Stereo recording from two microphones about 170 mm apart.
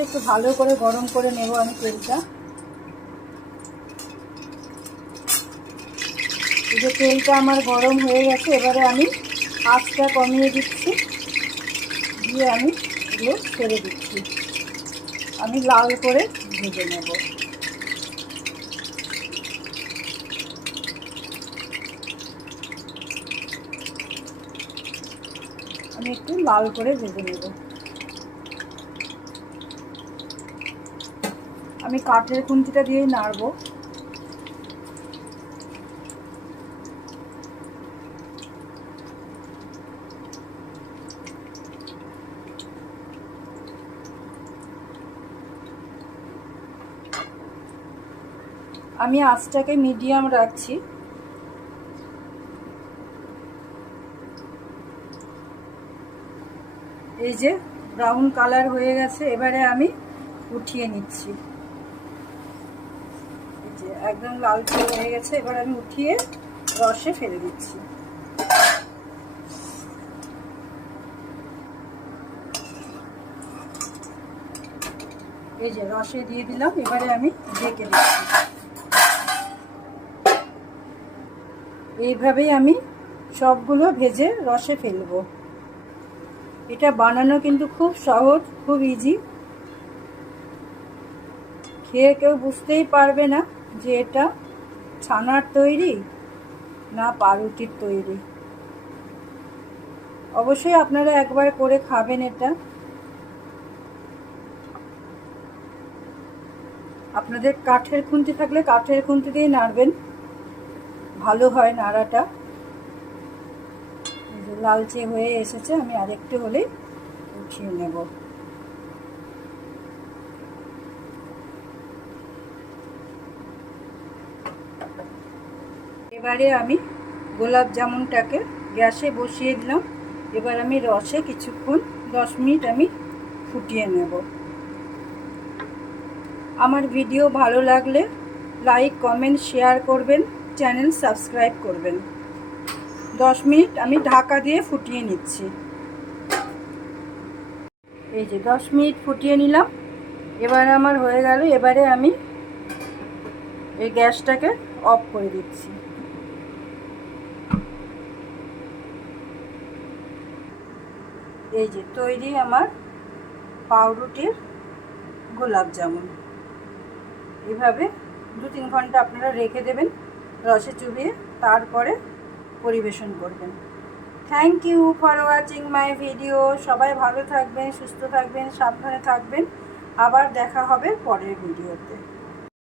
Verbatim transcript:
একটু ভালো করে গরম করে নেব আমি তেলটা। এই যে তেলটা আমার গরম হয়ে গেছে, এবারে আমি আঁচটা কমিয়ে দিচ্ছি, দিয়ে আমি এগুলো ছেড়ে দিচ্ছি। আমি লাল করে ভেজে নেব। আমি একটু লাল করে ভেজে নেব। আমি কাঠের খুন্তিটা দিয়েই নাড়ব। আমি আঁচটাকে মিডিয়াম রাখছি। এই যে ব্রাউন কালার হয়ে গেছে, এবারে আমি উঠিয়ে নিচ্ছি। এই যে একদম লালচে হয়ে গেছে, এবার আমি উঠিয়ে রসে ফেলে দিচ্ছি। এই যে রসে দিয়ে দিলাম, এবারে আমি ঢেকে দিচ্ছি। এইভাবেই আমি সবগুলো ভেজে রসে ফেলবো। এটা বানানো কিন্তু খুব সহজ, খুব ইজি। খেয়ে কেউ বুঝতেই পারবে না যে এটা ছানার তৈরি না পাউরুটির তৈরি। অবশ্যই আপনারা একবার করে খাবেন এটা। আপনাদের কাঠের খুন্তি থাকলে কাঠের খুন্তি দিয়ে নাড়বেন, ভালো হয় নাড়াটা। লালচে হয়ে এসেছে, আমি আরেকটু হলে উঠিয়ে নেব। এবারে আমি গোলাপ জামুনটাকে গ্যাসে বসিয়ে দিলাম। এবার আমি রসে কিছুক্ষণ দশ মিনিট আমি ফুটিয়ে নেব। আমার ভিডিও ভালো লাগলে লাইক কমেন্ট শেয়ার করবেন, চ্যানেল সাবস্ক্রাইব করবেন। দশ মিনিট আমি ঢাকা দিয়ে ফুটিয়ে নিচ্ছি। এই যে দশ মিনিট ফুটিয়ে নিলাম, এবার আমার হয়ে গেল। এবারে আমি এই গ্যাসটাকে অফ করে দিচ্ছি। এই যে তৈরি আমার পাউরুটির গোলাপ জামুন। এভাবে দু তিন ঘন্টা আপনারা রেখে দেবেন রসে চুবিয়ে, তারপরে পরিবেশন করবেন। Thank you for watching my video. সবাই ভালো থাকবেন, সুস্থ থাকবেন, সাবধানে থাকবেন। আবার দেখা হবে পরের ভিডিওতে।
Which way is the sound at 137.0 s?
5° right (ahead or behind).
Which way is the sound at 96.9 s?
15° right (ahead or behind).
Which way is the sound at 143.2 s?
5° right (ahead or behind).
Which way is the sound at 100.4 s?
15° right (ahead or behind).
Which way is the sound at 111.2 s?
15° right (ahead or behind).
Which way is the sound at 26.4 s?
15° right (ahead or behind).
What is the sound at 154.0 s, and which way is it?
A woman's voice, 5° right (ahead or behind).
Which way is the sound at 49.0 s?
15° right (ahead or behind).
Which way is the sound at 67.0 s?
15° right (ahead or behind).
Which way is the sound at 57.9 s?
10° right (ahead or behind).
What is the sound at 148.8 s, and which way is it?
A woman's voice, 5° right (ahead or behind).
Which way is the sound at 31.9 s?
10° right (ahead or behind).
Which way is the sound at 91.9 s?
15° right (ahead or behind).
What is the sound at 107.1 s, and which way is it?
A woman's voice, 15° right (ahead or behind).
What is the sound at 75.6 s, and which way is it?
A woman's voice, 20° right (ahead or behind).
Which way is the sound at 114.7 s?
15° right (ahead or behind).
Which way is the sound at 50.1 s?
30° right (ahead or behind).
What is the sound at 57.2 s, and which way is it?
A woman's voice, 10° right (ahead or behind).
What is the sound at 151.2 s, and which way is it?
A woman's voice, 5° right (ahead or behind).